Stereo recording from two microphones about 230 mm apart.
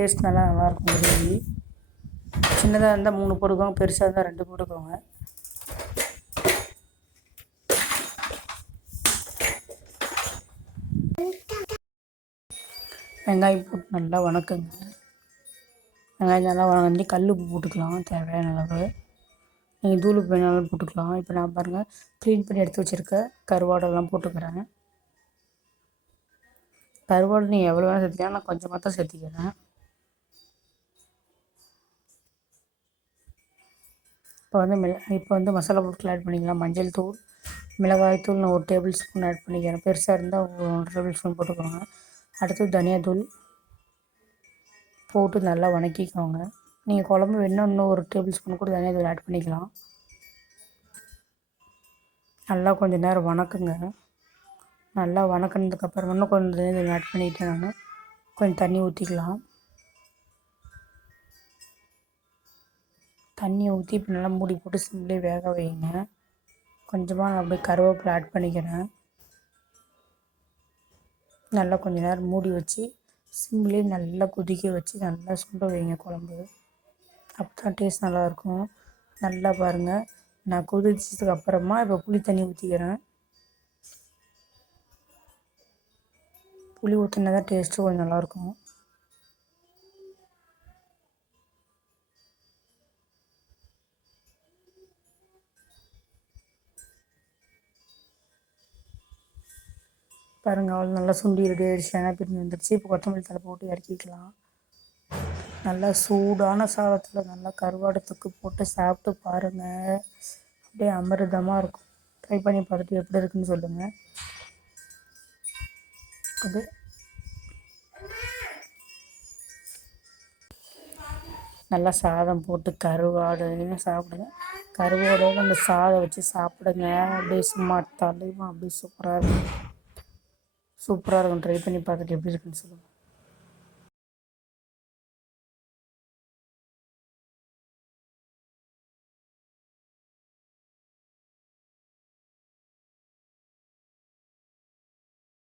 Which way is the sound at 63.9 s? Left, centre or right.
Centre.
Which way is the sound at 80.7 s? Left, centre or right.
Centre.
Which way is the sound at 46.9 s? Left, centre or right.
Centre.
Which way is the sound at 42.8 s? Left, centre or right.
Centre.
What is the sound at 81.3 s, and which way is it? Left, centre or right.
A woman's voice, centre.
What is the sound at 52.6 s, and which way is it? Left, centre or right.
Speech, centre.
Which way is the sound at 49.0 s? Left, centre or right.
Centre.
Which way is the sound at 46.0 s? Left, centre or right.
Centre.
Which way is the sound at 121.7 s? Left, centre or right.
Centre.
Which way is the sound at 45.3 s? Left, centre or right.
Centre.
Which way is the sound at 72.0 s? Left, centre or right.
Centre.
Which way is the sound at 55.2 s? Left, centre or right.
Centre.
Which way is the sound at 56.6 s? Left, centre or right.
Centre.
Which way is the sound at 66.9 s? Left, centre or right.
Centre.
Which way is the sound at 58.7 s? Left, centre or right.
Centre.